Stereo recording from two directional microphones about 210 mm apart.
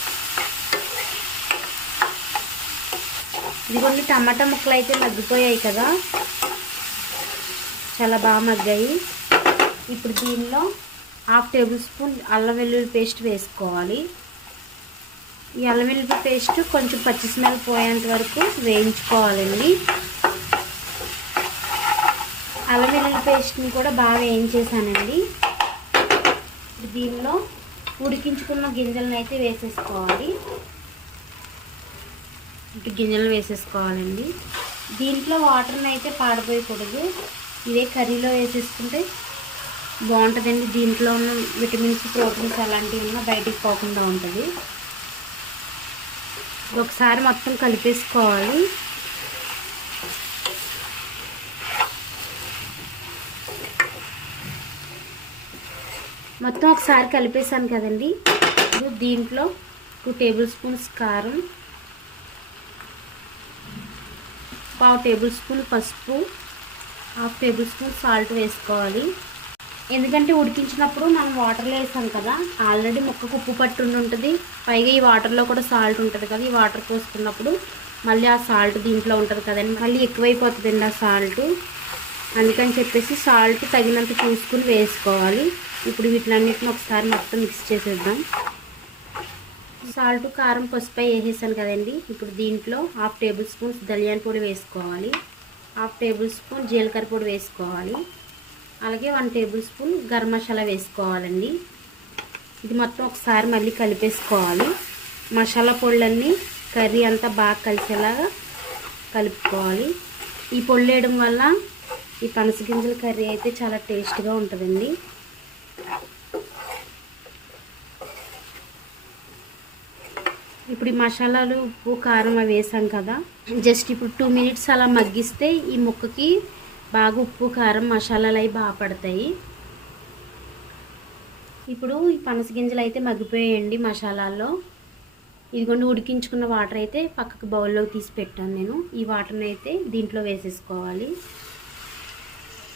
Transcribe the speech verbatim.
ఇదిగోండి టమాటా ముక్కలు అయితే మగ్గిపోయాయి కదా, చాలా బాగా మగ్గాయి. ఇప్పుడు దీనిలో హాఫ్ టేబుల్ స్పూన్ అల్లం వెల్లుల్లి పేస్ట్ వేసుకోవాలి. ఈ అల్లం వెల్లుల్లి పేస్ట్ కొంచెం పచ్చి స్మెల్ పోయేంత వరకు వేయించుకోవాలండి. అల్లం వెల్లుల్లి పేస్ట్ని కూడా బాగా వేయించేసానండి. దీనిలో ఉడికించుకున్న గింజలను అయితే వేసేసుకోవాలి. ఇటు గింజలు వేసేసుకోవాలండి. దీంట్లో వాటర్ని అయితే పాడిపోయకూడదు, ఇదే కర్రీలో వేసేసుకుంటే బాగుంటుందండి. దీంట్లో ఉన్న విటమిన్స్, ప్రోటీన్స్ అలాంటివి ఉన్నా బయటికి పోకుండా ఉంటుంది. ఒకసారి మొత్తం కలిపేసుకోవాలి. మొత్తం ఒకసారి కలిపేసాను కదండి. ఇప్పుడు దీంట్లో టూ టేబుల్ స్పూన్స్ కారం, పావు టేబుల్ స్పూన్ పసుపు, హాఫ్ టేబుల్ స్పూన్ సాల్ట్ వేసుకోవాలి. ఎందుకంటే ఉడికించినప్పుడు మనం వాటర్లో వేసాం కదా, ఆల్రెడీ ముక్కకు ఉప్పు పట్టు ఉంటుంది. పైగా ఈ వాటర్లో కూడా సాల్ట్ ఉంటుంది కదా, ఈ వాటర్ పోసుకున్నప్పుడు మళ్ళీ ఆ సాల్ట్ దీంట్లో ఉంటుంది కదండి, మళ్ళీ ఎక్కువైపోతుందండి ఆ సాల్ట్. అందుకని చెప్పేసి సాల్ట్ తగినంత చూసుకుని వేసుకోవాలి. ఇప్పుడు వీటిలన్నిటిని ఒకసారి మొత్తం మిక్స్ చేసేద్దాం. సాల్ట్, కారం, పసుపు వేసేసాను కదండి. ఇప్పుడు దీంట్లో హాఫ్ టేబుల్ స్పూన్స్ ధనియాల పొడి వేసుకోవాలి, హాఫ్ టేబుల్ స్పూన్ జీలకర్ర పొడి వేసుకోవాలి, అలాగే one table spoon garam masala వేసుకోవాలండి. ఇది మొత్తం ఒకసారి మళ్ళీ కలిపేసుకోవాలి. మసాలా పొళ్ళన్నీ కర్రీ అంతా బాగా కలిసేలాగా కలుపుకోవాలి. ఈ పొళ్ళు వేయడం వల్ల ఈ పనస గింజల కర్రీ అయితే చాలా టేస్ట్గా ఉంటుందండి. ఇప్పుడు ఈ మసాలాలు, ఉప్పు, కారం అవి వేసాం కదా, జస్ట్ ఇప్పుడు టూ మినిట్స్ అలా మగ్గిస్తే ఈ ముక్కకి బాగా ఉప్పు, కారం, మసాలాలు అవి బాగా పడతాయి. ఇప్పుడు ఈ పనస గింజలు అయితే మగ్గిపోయాయండి మసాలాల్లో. ఇదిగోండి ఉడికించుకున్న వాటర్ అయితే పక్కకు బౌల్లోకి తీసి పెట్టాను నేను. ఈ వాటర్ని అయితే దీంట్లో వేసేసుకోవాలి.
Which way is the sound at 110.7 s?
50° right (ahead or behind).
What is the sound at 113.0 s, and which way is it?
A woman's voice, 45° right (ahead or behind).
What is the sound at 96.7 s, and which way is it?
A woman's voice, 50° right (ahead or behind).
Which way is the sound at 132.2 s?
35° right (ahead or behind).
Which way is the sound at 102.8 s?
40° right (ahead or behind).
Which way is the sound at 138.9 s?
45° right (ahead or behind).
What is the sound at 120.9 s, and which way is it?
A woman's voice, 45° right (ahead or behind).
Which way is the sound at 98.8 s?
50° right (ahead or behind).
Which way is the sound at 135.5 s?
45° right (ahead or behind).